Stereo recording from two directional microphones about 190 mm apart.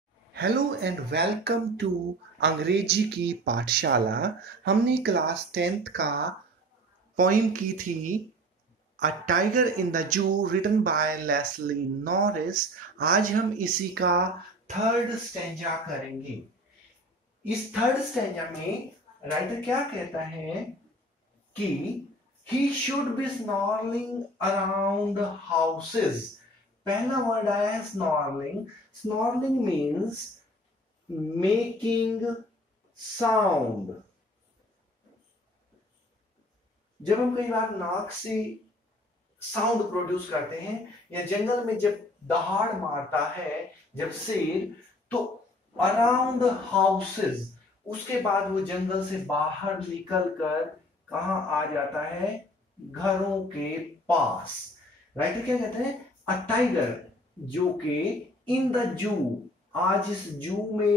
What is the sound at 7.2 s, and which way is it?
Speech, 45° right (ahead or behind).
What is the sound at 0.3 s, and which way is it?
Speech, 60° right (ahead or behind).